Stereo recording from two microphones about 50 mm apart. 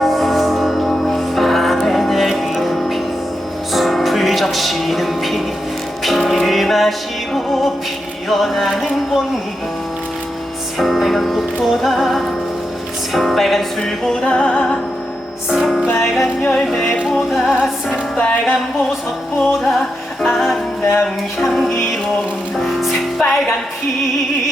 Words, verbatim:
밤에 내리는 비, 숲을 적시는 피, 피를 마시고 피어나는 꽃잎. 새빨간 꽃보다 새빨간 술보다 새빨간 열매보다 새빨간 보석보다 아름다운 향기로운 새빨간 피.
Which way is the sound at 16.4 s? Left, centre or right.
Centre.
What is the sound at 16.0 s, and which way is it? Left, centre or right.
Music, centre.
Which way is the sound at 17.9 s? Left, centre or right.
Left.